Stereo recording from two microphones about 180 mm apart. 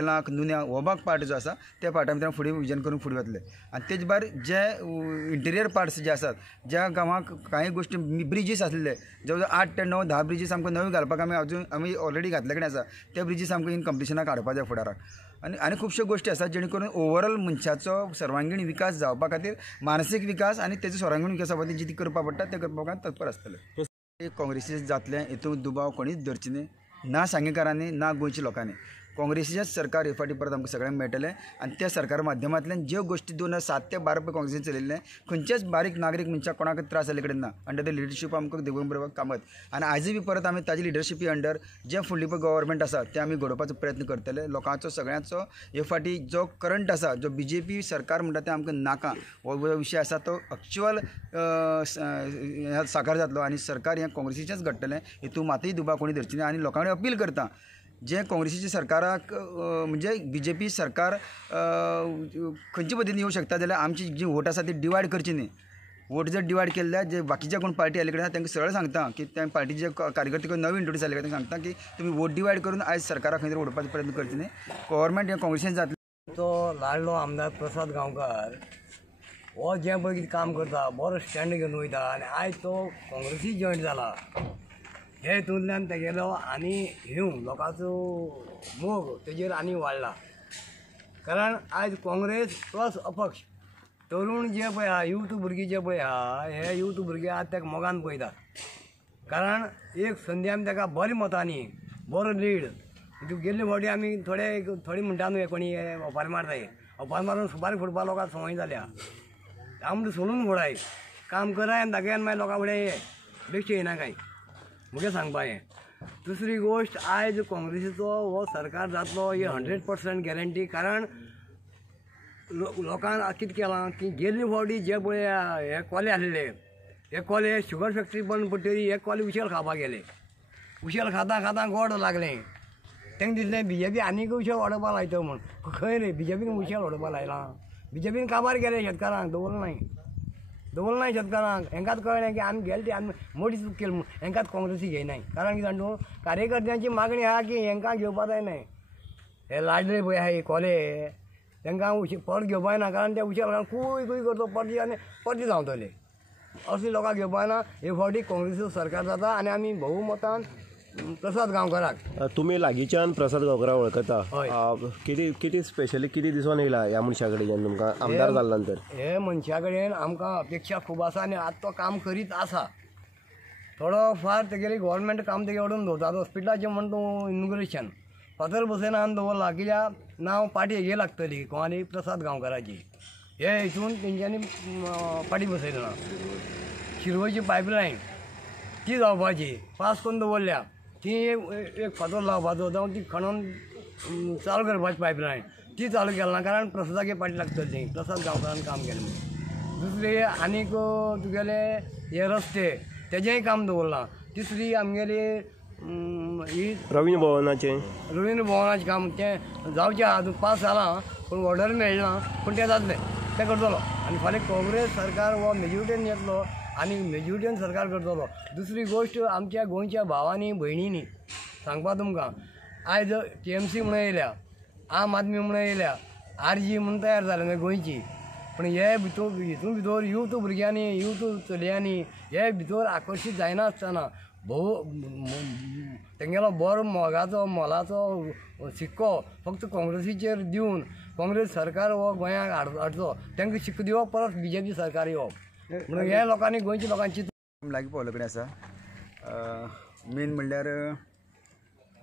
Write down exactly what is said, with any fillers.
दुनिया हो भाग पार्ट जो आसा त्या पार्टा भितर फुडें विजन करून फुडें वतले आनी तेजे भायर जे इंटिरियर पार्ट्स जे आसात ज्या गांवांक कांय गोश्टी ब्रिजीस आसले जवळ जवळ आठ ते णव धा ब्रिजीस आमकां नवी घालपाक आमी अजून आमी ऑलरेडी घातले कडेन आसा ते ब्रिजीस आमकां इन कंप्लिशनाक हाडपा जाय फुडाराक आनी आनी खुबश्यो गोश्टी आसात जेणे करून ओवरऑल मनशाचो सर्वांगीण विकास जावपा खातीर मानसीक विकास आनी तेजो सर्वांगीण विकासा खातीर जितलें करपा पडटा तें करपाक तत्पर आसतले काँग्रेसीचे जातलें हितून दुबाव कोणीच धरचे न्ही ना सांगेकारांनी ना गोंयच्या लोकांनी काँग्रेसीचेच सरकार हे फाटी परत आमकां सगळ्यांक मेळटलें आनी त्या सरकारा माध्यमांतल्यान ज्यो गोश्टी दोन हजार सात ते बारा रुपये काँग्रेसीन चलिल्लें खंयचेच बारीक नागरीक मनशाक कोणाक त्रास जाले कडेन ना अंडर द लिडरशीप आमकां देगून बरोबर कामत आनी आजूय बी परत आमी ताजी लिडरशिपी अंडर जे फुडली पळय गव्हर्मेंट आसा ते आमी घडोवपाचो प्रयत्न करतले लोकांचो सगळ्यांचो हे फाटी जो करंट आसा जो बी जे पी सरकार म्हणटा तें आमकां नाका हो विशय आसा तो एक्चुअल साकार जातलो आनी सरकार हें काँग्रेसीचेंच घडटलें हितून मातूय दुबाव कोणी धरची ना आनी लोकां कडेन अपील करता जे काँग्रेसीच्या सरकाराक म्हणजे बी जे पी सरकार खंयचे पद्दतीन येवं शकता जाल्यार आमची जी वोट आसा ती डिवायड करची न्ही वोट जर डिवायड केल्ल्या जे बाकीचे कोण पार्टी आले कडेन तांकां सरळ सांगता की त्या पार्टीचे कार्यकर्ते नवे इंट्रोड्यूस जाले कडेन सांगता की तुमी वोट डिवायड करून आयज सरकारा खंय तरी ओडपाचो प्रयत्न करचे न्ही गव्हर्मेंट हे काँग्रेसीन जातलें तो लाडलो आमदार प्रसाद गांवकार हो जे पळय कितें काम करता बरो स्टँड घेवन वयता आनी आयज तो काँग्रेसी जॉयन जाला हे हितूंतल्यान तेगेलो आनी हिव लोकांचो मोग तेजेर आनी वाडला कारण आयज काँग्रेस प्लस अपक्ष तरुण जे पळय आहा यूथ भुरगीं जे पळय आहा हे यूथ भुरगे आज ताका मोगान पळयतात कारण एक संदी आमी ताका बरें मतांनी बरो लीड गेल्ले फावटी आमी थोडे थोडी म्हणटा न्हू कोणी ओपारी मारताय ओपारी मारून सुपारी फुटपा लोकांक संवय जाल्या हांव म्हणटा सोडून फोडाय काम कराय आनी दाखयान मागीर लोकां फुडें ये बेश्टी येना काय मुगे सांगपा हें दुसरी गोश्ट आयज काँग्रेसीचो हो सरकार जातलो ही हंड्रेड पर्संट गॅरंटी कारण लोकांक कितें केलां की गेल्ले फावटी जे पळय हे कोले आसले हे कोले शुगर फॅक्टरी बंद पडटरी हे कोले उशेल खावपाक गेले उशेल खाता खाता गोड लागलें तांकां दिसलें बी जे पी आनीक उशेल वाडोवपाक लायता म्हूण खंय रे बी जे पीन उशेल वाडोवपाक लायलां बी जे पीन काबार गेले शेतकारांक दवरलें नाय दवरलें नाय शेतकारांक हेंकाच कळ्ळें की आमी गेले ते आमी मोठी चूक केली म्हूण हेंकाच काँग्रेसी घेयनाय कारण कितें न्हू कार्यकर्त्यांची मागणी आहा की हेंकां घेवपा जायनाय हे लाडले पळय आहा हे कोले तांकां उशे परत घेवपा ना कारण ते उशेल घालून खूय खूय करता परती आनी परती धांवतले असली लोकांक घेवपा ना हे फावटी काँग्रेसीचो सरकार जाता आनी आमी भोवमतान प्रसाद गांवकाराक तुमी लागींच्यान प्रसाद गांवकाराक वळखता कितें कितें स्पेशली कितें दिसून येयला ह्या मनशा कडेन तुमकां आमदार जाल्ल्या नंतर हे मनशा कडेन आमकां अपेक्षा खूब आसा आनी आतां तो काम करीत आसा थोडो फार तेगेली गव्हर्मेंट काम तेगे ओडून दवरता हॉस्पिटलाचें म्हण तूं इनॉग्रेशन फातर बसयन आनी दवरला कित्याक नांव पाटी हेगे लागतली कोणाली प्रसाद गांवकाराची हे हितून तेंच्यांनी पाटी बसयली ना शिरवयची पायपलायन ती जावपाची पास करून दवरल्या ती एक फातर लावपाचो जावं ती खणून चालू करपाची पायपलायन ती चालू केली ना कारण प्रसादाक पाटी लागतली प्रसाद गांवकारान काम केलें दुसरी आनीक तुगेले हे रस्ते तेजेंय काम दवरलां तिसरी आमगेली ही रवींद्र भवनाचें रवींद्र भवनाचें काम तें जावचें आजून पास जालां पूण ऑर्डर मेळना पूण तें जातलें तें करतलो आनी फाल्यां काँग्रेस सरकार हो मेजॉरिटीन येतलो आनी मेजॉरिटीन सरकार करतलो दुसरी गोश्ट आमच्या गोंयच्या भावांनी भयणींनी सांगपा तुमकां आयज टी एम सी म्हणून येयल्या आम आदमी म्हणून येयल्या आर जी म्हणून तयार जाल्या मागीर गोंयची पूण हे भितर हितून भितर यूथ भुरग्यांनी यूथ चलयांनी हे भितर आकर्शीत जायना आसतना भोव तेंगेलो बरो मोगाचो मोलाचो सिक्को फक्त काँग्रेसीचेर दिवन काँग्रेस सरकार हो गोंयांक हाड हाडचो तांकां शिक्को दिवप परत बी जे पी सरकार येवप म्हणून हे लोकांनी गोंयच्या लोकांची लागीं पावले कडेन आसा मेन म्हणल्यार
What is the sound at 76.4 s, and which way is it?
Speech, 20° left (ahead or behind).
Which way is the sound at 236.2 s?
5° right (ahead or behind).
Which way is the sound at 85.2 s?
10° left (ahead or behind).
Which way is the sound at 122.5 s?
10° left (ahead or behind).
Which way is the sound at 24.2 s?
Centre (ahead or behind).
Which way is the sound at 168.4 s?
25° right (ahead or behind).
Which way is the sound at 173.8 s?
5° right (ahead or behind).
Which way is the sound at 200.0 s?
10° right (ahead or behind).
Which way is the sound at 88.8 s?
Centre (ahead or behind).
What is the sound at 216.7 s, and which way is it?
A man's voice, 5° right (ahead or behind).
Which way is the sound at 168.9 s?
5° right (ahead or behind).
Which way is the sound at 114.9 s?
5° left (ahead or behind).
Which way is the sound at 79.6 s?
25° left (ahead or behind).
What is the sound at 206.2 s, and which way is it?
A man's voice, 10° right (ahead or behind).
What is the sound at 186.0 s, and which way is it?
Vehicle, 45° left (ahead or behind).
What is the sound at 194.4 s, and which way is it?
Speech, 5° right (ahead or behind).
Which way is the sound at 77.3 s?
15° left (ahead or behind).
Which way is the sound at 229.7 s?
10° right (ahead or behind).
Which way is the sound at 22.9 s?
5° left (ahead or behind).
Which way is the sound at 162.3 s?
30° right (ahead or behind).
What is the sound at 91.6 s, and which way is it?
A man's voice, centre (ahead or behind).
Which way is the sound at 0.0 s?
Centre (ahead or behind).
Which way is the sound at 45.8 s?
Centre (ahead or behind).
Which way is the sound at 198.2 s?
20° right (ahead or behind).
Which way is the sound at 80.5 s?
15° left (ahead or behind).